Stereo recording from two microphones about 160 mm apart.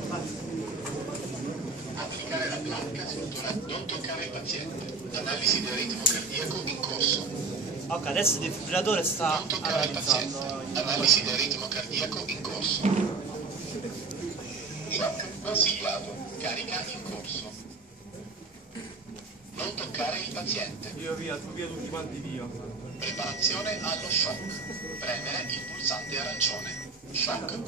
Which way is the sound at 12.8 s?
45° right (ahead or behind).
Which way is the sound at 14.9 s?
15° left (ahead or behind).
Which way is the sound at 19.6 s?
10° left (ahead or behind).